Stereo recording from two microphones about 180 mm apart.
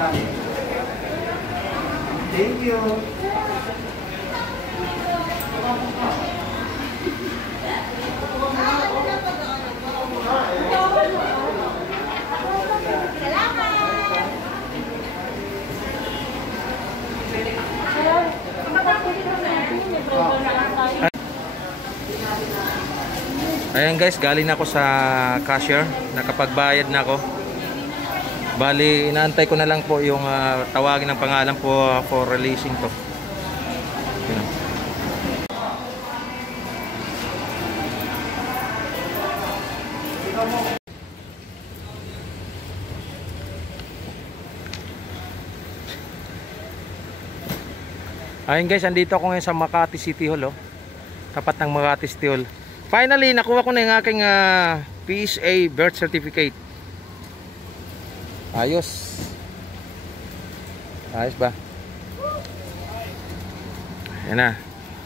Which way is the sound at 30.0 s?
10° right (ahead or behind).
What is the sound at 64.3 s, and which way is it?
Speech, centre (ahead or behind).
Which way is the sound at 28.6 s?
15° right (ahead or behind).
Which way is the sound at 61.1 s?
20° right (ahead or behind).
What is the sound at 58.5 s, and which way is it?
Speech, 25° right (ahead or behind).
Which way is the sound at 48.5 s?
5° right (ahead or behind).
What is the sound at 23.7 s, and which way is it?
Speech, 10° right (ahead or behind).